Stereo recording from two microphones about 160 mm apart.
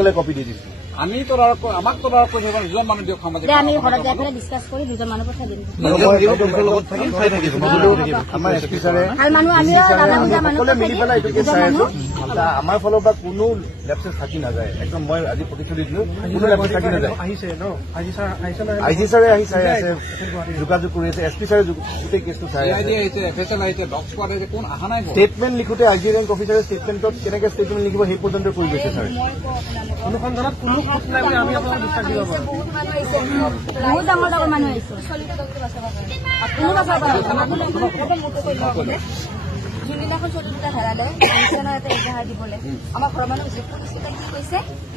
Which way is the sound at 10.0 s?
20° left (ahead or behind).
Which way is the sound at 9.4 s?
40° left (ahead or behind).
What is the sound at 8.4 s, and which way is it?
Speech, 25° left (ahead or behind).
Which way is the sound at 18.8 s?
20° left (ahead or behind).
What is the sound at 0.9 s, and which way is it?
Speech, 20° left (ahead or behind).